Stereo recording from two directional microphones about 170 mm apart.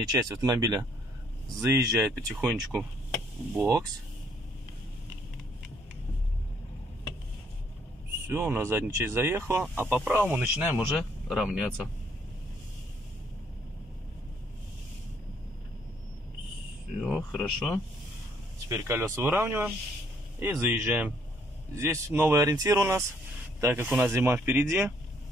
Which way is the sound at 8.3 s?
15° right (ahead or behind).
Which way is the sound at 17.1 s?
5° right (ahead or behind).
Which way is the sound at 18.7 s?
15° right (ahead or behind).